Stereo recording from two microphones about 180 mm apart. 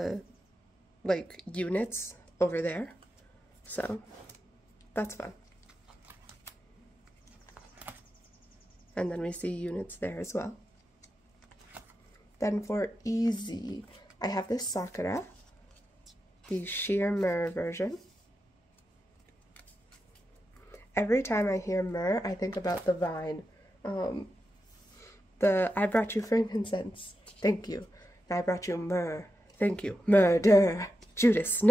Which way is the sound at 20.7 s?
15° left (ahead or behind).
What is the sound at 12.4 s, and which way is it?
Speech, 15° left (ahead or behind).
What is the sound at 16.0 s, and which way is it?
Speech, 5° left (ahead or behind).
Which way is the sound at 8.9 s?
5° left (ahead or behind).